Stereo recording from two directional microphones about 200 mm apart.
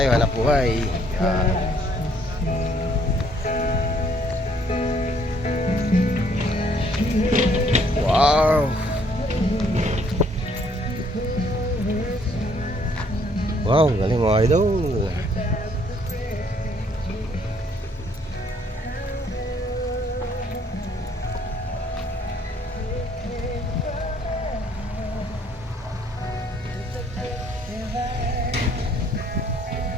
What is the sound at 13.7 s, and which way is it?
Speech, 25° right (ahead or behind).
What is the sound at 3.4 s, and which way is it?
Music, 40° left (ahead or behind).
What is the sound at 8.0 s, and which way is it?
Music, 5° right (ahead or behind).